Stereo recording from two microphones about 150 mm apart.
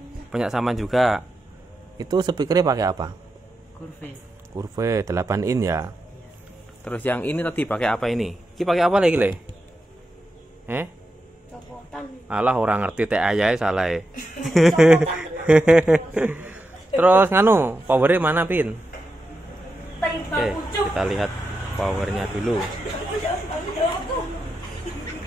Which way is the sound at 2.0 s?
30° right (ahead or behind).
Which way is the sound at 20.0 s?
Centre (ahead or behind).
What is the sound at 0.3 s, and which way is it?
Speech, 5° right (ahead or behind).